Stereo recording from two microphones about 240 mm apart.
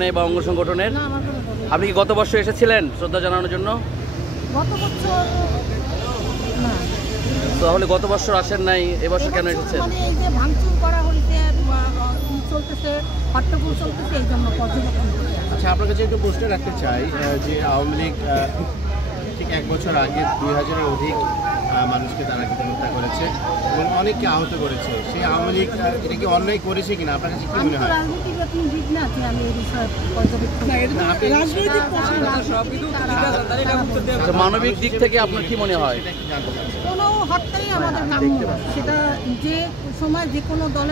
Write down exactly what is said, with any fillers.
বা অঙ্গ সংগঠনের? আপনি কি গত বছর এসেছিলেন শ্রদ্ধা জানানোর জন্য? গত বছর না। তাহলে গত বছর আসেন নাই, এবছর কেন এসেছেন? মানে এই যে ভাঙচুর করা হইছে, চলতেছে, হট্টগোল চলতেছে, এই জন্য পর্যবেক্ষণ করতে। আচ্ছা, আপনার কাছে একটু প্রশ্ন রাখতে চাই যে আওয়ামী লীগ ঠিক এক বছর আগে দুই হাজারের অধিক মানুষকে তারা কিন্তু হত্যা করেছে এবং অনেককে আহত করেছে। সেই আওয়ামী লীগ এটা কি অন্যায় করেছে কিনা আপনার কাছে কি মনে হয়? রাজনৈতিক না যে আমি এই বিষয়ে পর্যবেক্ষণ না, এটা রাজনৈতিক প্রশ্ন না, সব কিছু এটা মানবিক দিক থেকে আপনার কি মনে হয়? কোনো হত্যাই আমাদের কাম্য, সেটা যে সময় যে কোনো দলের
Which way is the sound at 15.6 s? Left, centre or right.
Left.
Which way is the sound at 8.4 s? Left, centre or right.
Centre.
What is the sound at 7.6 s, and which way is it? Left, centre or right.
Speech, right.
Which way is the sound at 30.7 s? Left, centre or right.
Left.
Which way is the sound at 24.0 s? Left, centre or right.
Left.